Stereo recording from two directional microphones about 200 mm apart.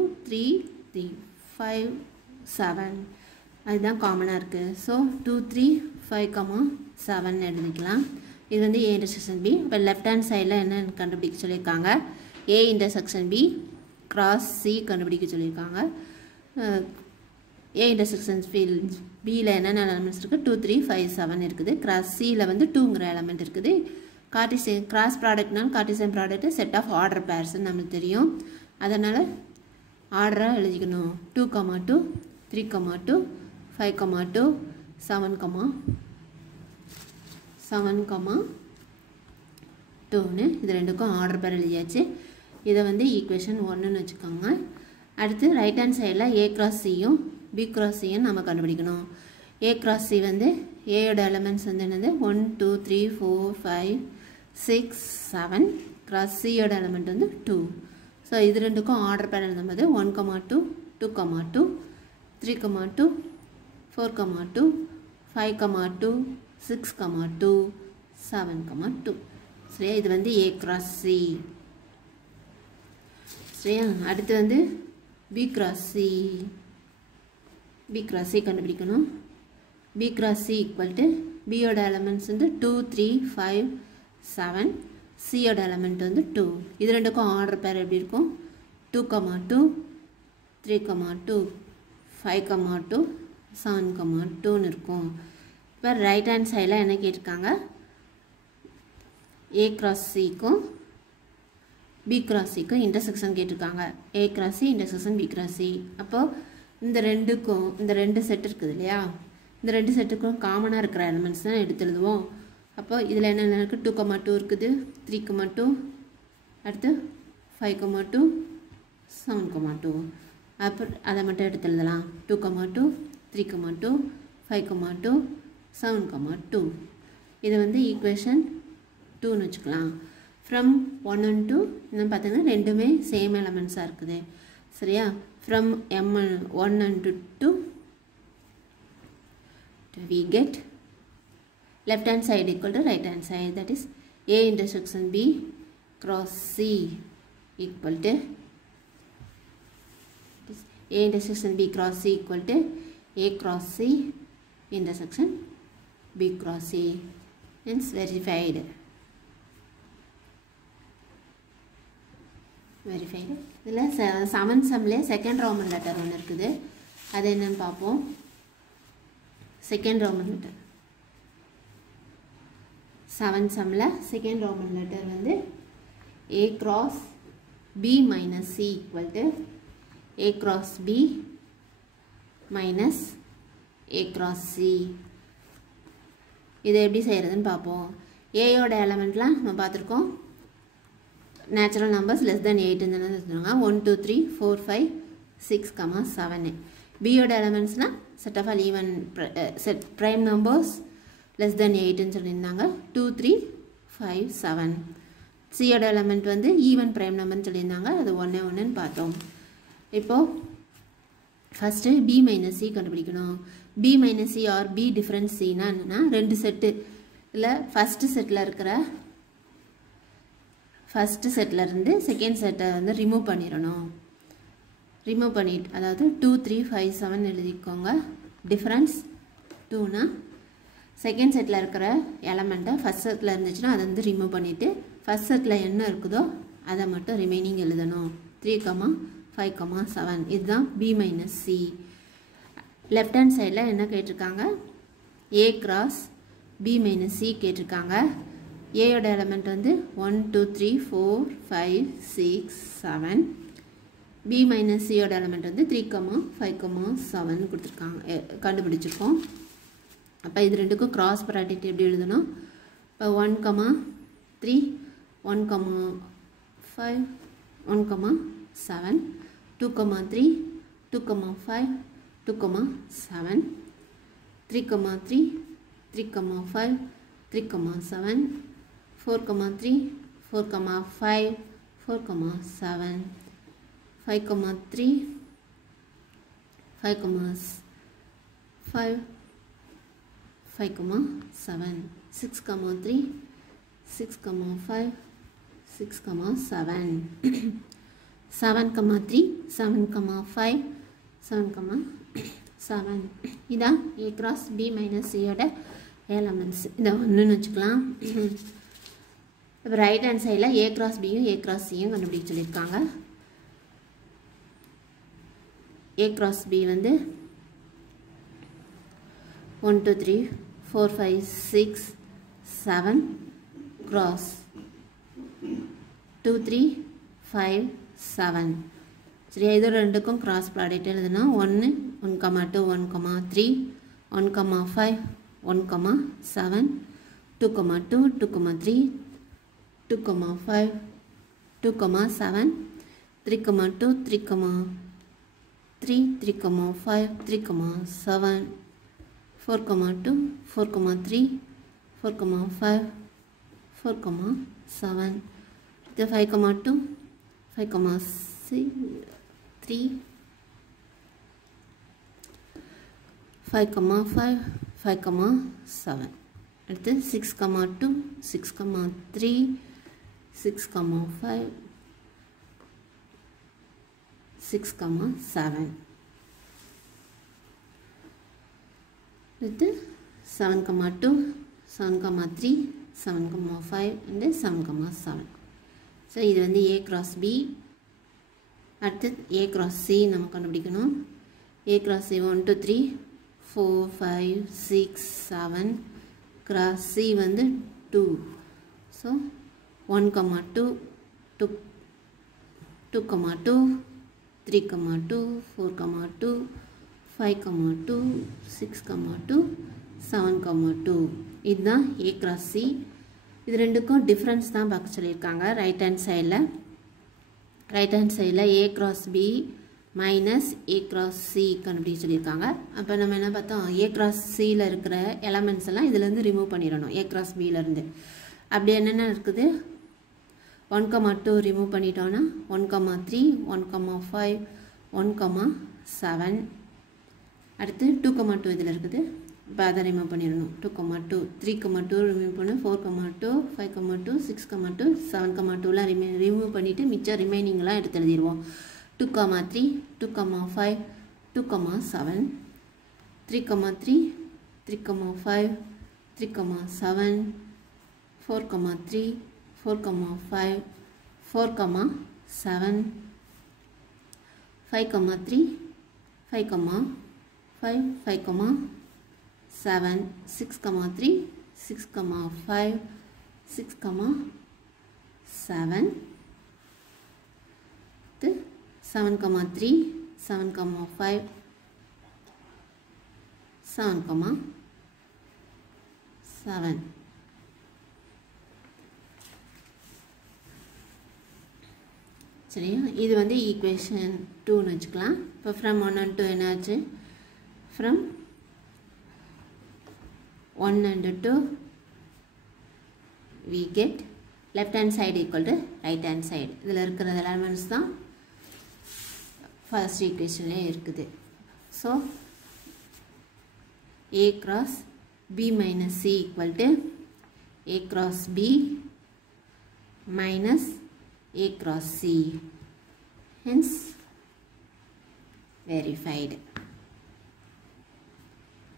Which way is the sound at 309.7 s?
50° right (ahead or behind).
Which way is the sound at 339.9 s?
45° right (ahead or behind).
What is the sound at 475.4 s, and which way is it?
A woman's voice, 50° right (ahead or behind).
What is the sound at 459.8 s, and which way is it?
A woman's voice, 50° right (ahead or behind).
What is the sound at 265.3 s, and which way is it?
A woman's voice, 50° right (ahead or behind).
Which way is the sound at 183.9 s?
50° right (ahead or behind).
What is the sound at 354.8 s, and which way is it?
A woman's voice, 50° right (ahead or behind).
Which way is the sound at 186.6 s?
50° right (ahead or behind).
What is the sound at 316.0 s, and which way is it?
A woman's voice, 50° right (ahead or behind).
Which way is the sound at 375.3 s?
50° right (ahead or behind).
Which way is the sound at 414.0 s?
55° right (ahead or behind).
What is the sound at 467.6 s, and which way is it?
A woman's voice, 50° right (ahead or behind).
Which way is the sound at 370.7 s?
50° right (ahead or behind).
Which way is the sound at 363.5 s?
50° right (ahead or behind).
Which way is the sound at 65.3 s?
50° right (ahead or behind).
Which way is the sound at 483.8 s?
50° right (ahead or behind).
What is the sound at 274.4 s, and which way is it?
A woman's voice, 50° right (ahead or behind).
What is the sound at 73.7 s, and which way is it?
A woman's voice, 50° right (ahead or behind).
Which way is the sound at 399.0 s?
50° right (ahead or behind).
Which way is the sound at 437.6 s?
50° right (ahead or behind).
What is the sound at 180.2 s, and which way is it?
A woman's voice, 50° right (ahead or behind).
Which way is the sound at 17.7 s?
50° right (ahead or behind).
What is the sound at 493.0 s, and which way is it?
A woman's voice, 50° right (ahead or behind).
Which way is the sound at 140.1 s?
50° right (ahead or behind).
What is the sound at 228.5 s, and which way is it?
A woman's voice, 50° right (ahead or behind).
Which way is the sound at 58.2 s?
50° right (ahead or behind).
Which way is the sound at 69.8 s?
50° right (ahead or behind).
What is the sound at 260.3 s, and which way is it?
A woman's voice, 50° right (ahead or behind).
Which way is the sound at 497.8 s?
50° right (ahead or behind).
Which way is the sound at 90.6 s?
50° right (ahead or behind).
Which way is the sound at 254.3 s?
50° right (ahead or behind).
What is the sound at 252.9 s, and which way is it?
Speech, 50° right (ahead or behind).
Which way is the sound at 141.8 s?
50° right (ahead or behind).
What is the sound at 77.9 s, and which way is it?
A woman's voice, 50° right (ahead or behind).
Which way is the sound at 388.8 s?
50° right (ahead or behind).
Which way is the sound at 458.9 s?
50° right (ahead or behind).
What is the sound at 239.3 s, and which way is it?
A woman's voice, 50° right (ahead or behind).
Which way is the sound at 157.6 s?
50° right (ahead or behind).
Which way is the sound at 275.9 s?
50° right (ahead or behind).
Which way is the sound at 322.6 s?
50° right (ahead or behind).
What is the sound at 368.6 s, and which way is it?
A woman's voice, 50° right (ahead or behind).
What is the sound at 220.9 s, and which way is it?
A woman's voice, 50° right (ahead or behind).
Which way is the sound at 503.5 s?
50° right (ahead or behind).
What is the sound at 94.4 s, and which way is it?
A woman's voice, 50° right (ahead or behind).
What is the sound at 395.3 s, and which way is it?
A woman's voice, 50° right (ahead or behind).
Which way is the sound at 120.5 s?
50° right (ahead or behind).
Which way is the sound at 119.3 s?
50° right (ahead or behind).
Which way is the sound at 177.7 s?
50° right (ahead or behind).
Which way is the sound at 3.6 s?
50° right (ahead or behind).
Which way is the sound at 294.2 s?
50° right (ahead or behind).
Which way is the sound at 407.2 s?
45° right (ahead or behind).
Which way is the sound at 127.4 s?
50° right (ahead or behind).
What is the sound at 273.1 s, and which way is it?
A woman's voice, 50° right (ahead or behind).